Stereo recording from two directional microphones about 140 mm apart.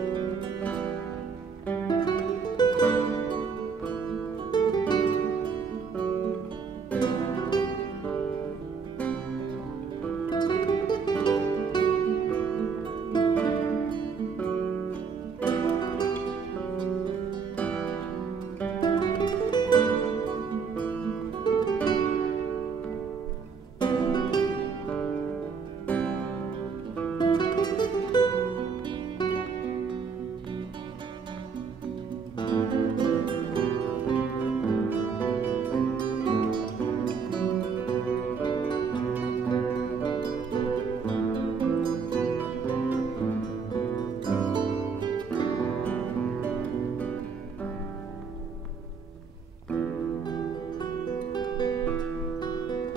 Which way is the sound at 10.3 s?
30° left (ahead or behind).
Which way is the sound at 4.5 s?
30° left (ahead or behind).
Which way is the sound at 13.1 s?
30° left (ahead or behind).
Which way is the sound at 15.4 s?
30° left (ahead or behind).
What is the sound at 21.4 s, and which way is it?
Music, 30° left (ahead or behind).